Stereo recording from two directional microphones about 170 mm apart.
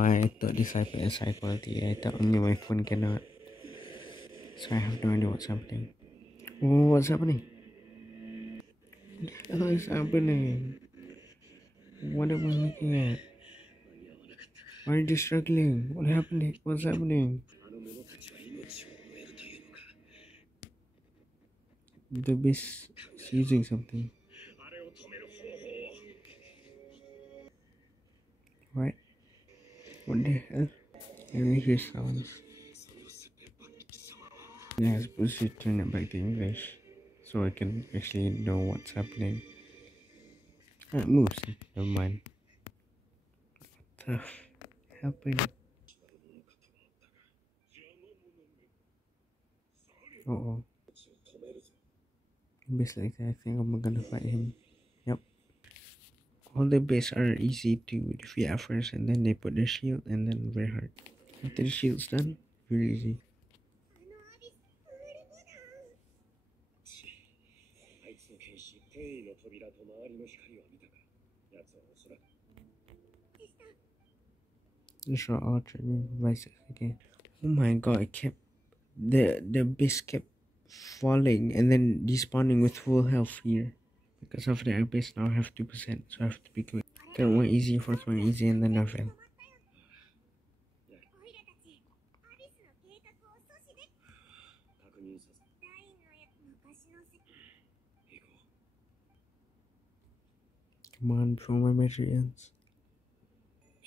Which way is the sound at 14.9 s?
15° left (ahead or behind).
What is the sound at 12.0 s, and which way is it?
Speech, 20° left (ahead or behind).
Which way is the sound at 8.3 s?
30° left (ahead or behind).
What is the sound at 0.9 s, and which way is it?
Speech, 30° left (ahead or behind).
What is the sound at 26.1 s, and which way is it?
Music, 30° left (ahead or behind).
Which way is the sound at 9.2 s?
20° left (ahead or behind).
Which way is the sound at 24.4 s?
10° right (ahead or behind).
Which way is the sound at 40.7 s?
5° left (ahead or behind).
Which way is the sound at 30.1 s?
10° left (ahead or behind).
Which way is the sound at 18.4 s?
30° left (ahead or behind).